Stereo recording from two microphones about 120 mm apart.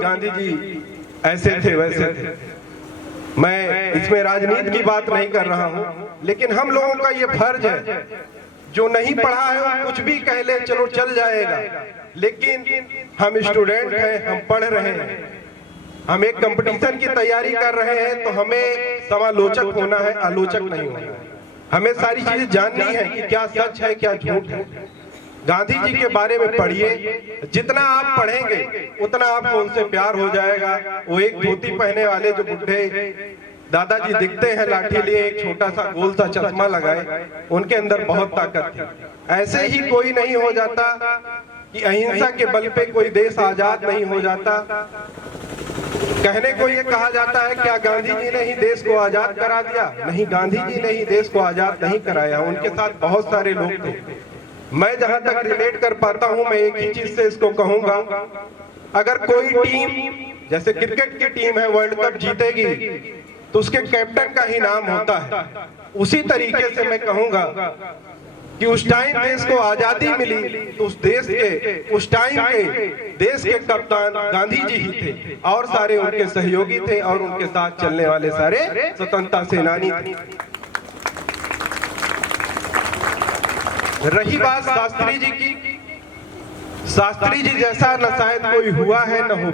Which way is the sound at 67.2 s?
30° left (ahead or behind).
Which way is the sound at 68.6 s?
25° left (ahead or behind).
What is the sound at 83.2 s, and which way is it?
Applause, 40° right (ahead or behind).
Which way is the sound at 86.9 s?
25° left (ahead or behind).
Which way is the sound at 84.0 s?
25° left (ahead or behind).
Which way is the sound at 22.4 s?
25° left (ahead or behind).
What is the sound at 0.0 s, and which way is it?
A man's voice, 30° left (ahead or behind).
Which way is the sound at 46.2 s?
30° left (ahead or behind).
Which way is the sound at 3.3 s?
25° left (ahead or behind).